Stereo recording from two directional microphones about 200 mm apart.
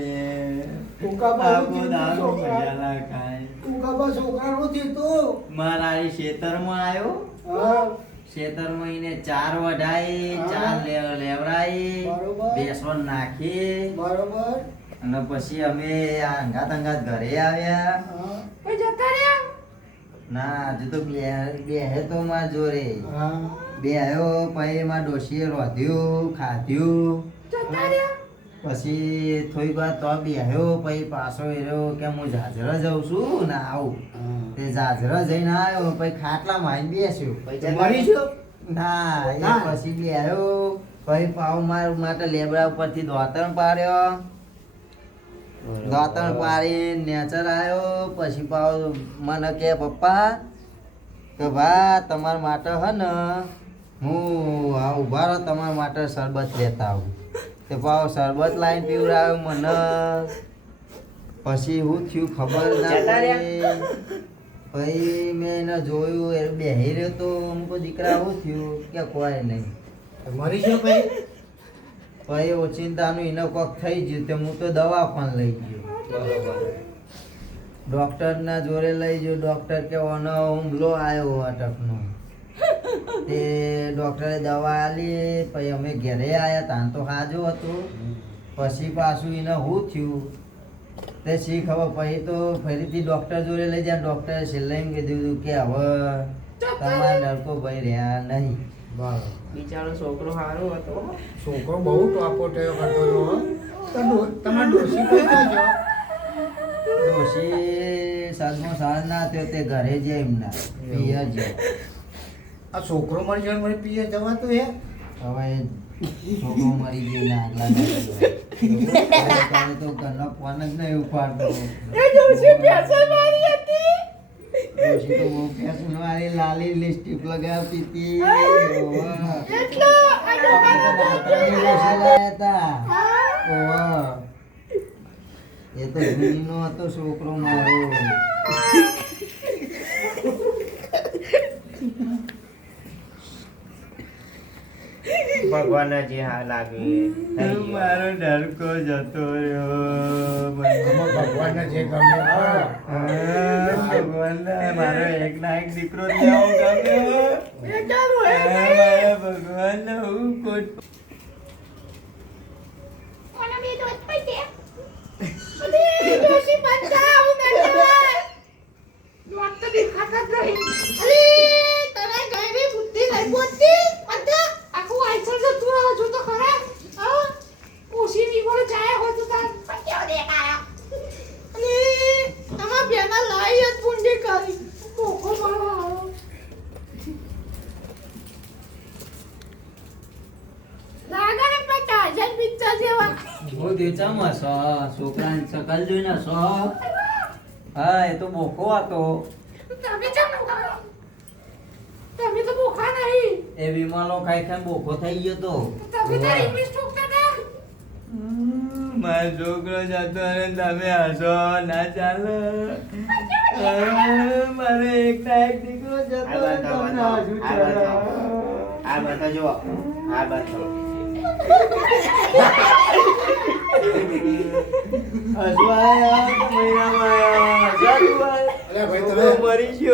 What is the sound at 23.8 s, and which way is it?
A man's voice, centre (ahead or behind).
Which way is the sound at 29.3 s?
5° left (ahead or behind).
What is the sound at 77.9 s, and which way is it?
Mantra, 5° right (ahead or behind).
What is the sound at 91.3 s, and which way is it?
Mantra, 5° right (ahead or behind).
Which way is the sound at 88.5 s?
10° right (ahead or behind).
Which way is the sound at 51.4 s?
5° right (ahead or behind).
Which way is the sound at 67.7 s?
10° right (ahead or behind).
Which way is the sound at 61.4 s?
5° left (ahead or behind).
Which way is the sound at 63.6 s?
20° right (ahead or behind).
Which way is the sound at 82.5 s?
20° right (ahead or behind).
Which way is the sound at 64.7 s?
15° right (ahead or behind).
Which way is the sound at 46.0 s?
Centre (ahead or behind).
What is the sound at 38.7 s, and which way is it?
A man's voice, 10° right (ahead or behind).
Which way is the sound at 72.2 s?
10° right (ahead or behind).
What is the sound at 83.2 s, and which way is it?
Mantra, 10° right (ahead or behind).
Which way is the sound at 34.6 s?
10° right (ahead or behind).